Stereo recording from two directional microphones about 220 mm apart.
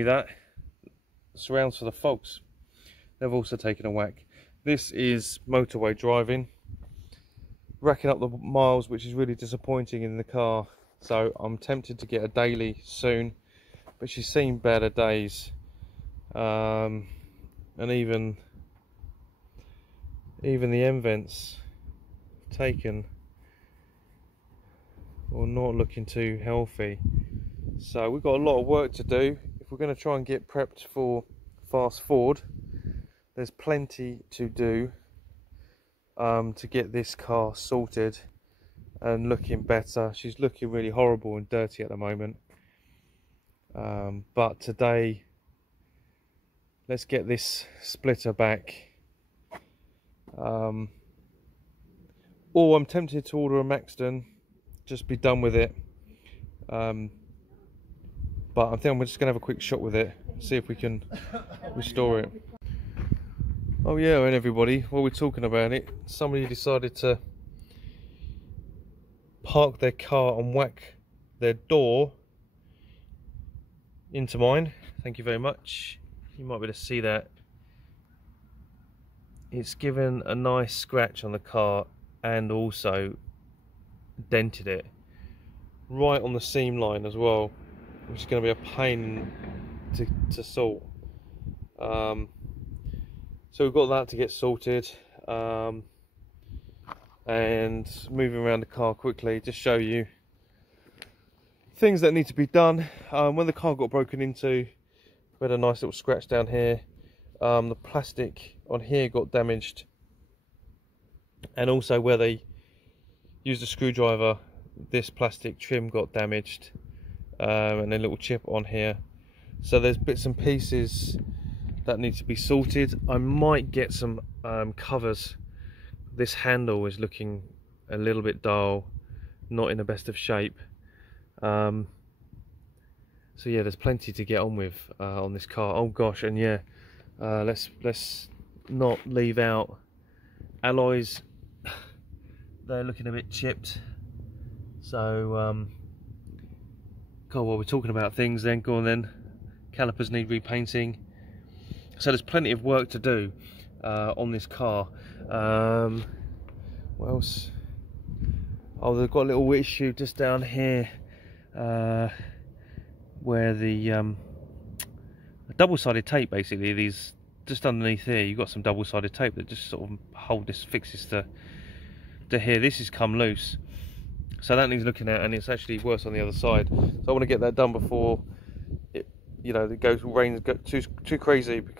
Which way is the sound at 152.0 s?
Centre (ahead or behind).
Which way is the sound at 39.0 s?
5° right (ahead or behind).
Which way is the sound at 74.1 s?
Centre (ahead or behind).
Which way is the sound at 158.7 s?
5° left (ahead or behind).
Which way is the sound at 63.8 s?
Centre (ahead or behind).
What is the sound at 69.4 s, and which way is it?
Speech, centre (ahead or behind).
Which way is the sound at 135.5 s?
5° left (ahead or behind).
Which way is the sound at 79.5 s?
Centre (ahead or behind).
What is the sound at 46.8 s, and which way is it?
Speech, centre (ahead or behind).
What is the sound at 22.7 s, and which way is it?
Speech, centre (ahead or behind).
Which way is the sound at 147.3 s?
5° left (ahead or behind).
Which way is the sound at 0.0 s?
5° right (ahead or behind).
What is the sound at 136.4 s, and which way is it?
Speech, centre (ahead or behind).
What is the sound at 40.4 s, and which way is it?
Speech, 5° right (ahead or behind).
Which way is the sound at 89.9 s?
Centre (ahead or behind).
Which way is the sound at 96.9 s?
5° left (ahead or behind).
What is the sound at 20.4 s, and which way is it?
Speech, 5° right (ahead or behind).